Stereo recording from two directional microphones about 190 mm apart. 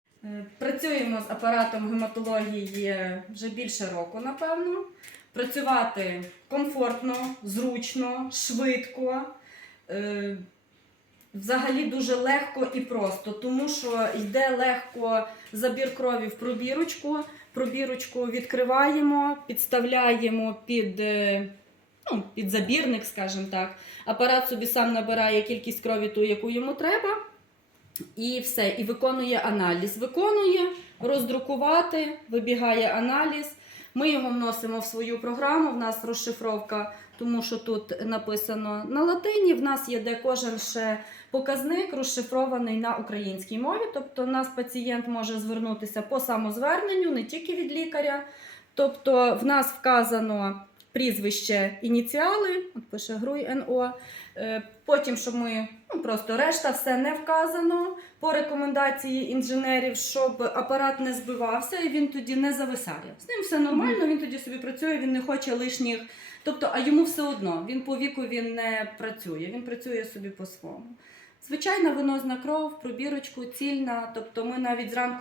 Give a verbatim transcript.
Працюємо з апаратом гематології вже більше року, напевно. Працювати комфортно, зручно, швидко, взагалі дуже легко і просто, тому що йде легко забір крові в пробірочку. Пробірочку відкриваємо, підставляємо під, ну, під забірник, скажімо так. Апарат собі сам набирає кількість крові ту, яку йому треба. І все, і виконує аналіз. Виконує, роздрукувати, вибігає аналіз. Ми його вносимо в свою програму, в нас розшифровка, тому що тут написано на латині. В нас є де кожен ще показник розшифрований на українській мові. Тобто у нас пацієнт може звернутися по самозверненню, не тільки від лікаря. Тобто в нас вказано прізвище, ініціали, от пише Груй Ен О. Потім, щоб ми, ну, просто решта все не вказано по рекомендації інженерів, щоб апарат не збивався і він тоді не зависає. З ним все нормально, він тоді собі працює, він не хоче лишніх, тобто, а йому все одно, він по віку він не працює, він працює собі по-своєму. Звичайна венозна кров, пробірочку, цільна, тобто ми навіть зранку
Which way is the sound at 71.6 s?
20° left (ahead or behind).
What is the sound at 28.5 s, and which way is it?
A woman's voice, 25° left (ahead or behind).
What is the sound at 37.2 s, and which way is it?
A woman's voice, 25° left (ahead or behind).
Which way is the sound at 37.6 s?
20° left (ahead or behind).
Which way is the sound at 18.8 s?
20° left (ahead or behind).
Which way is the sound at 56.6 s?
10° left (ahead or behind).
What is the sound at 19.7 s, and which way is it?
A woman's voice, 35° left (ahead or behind).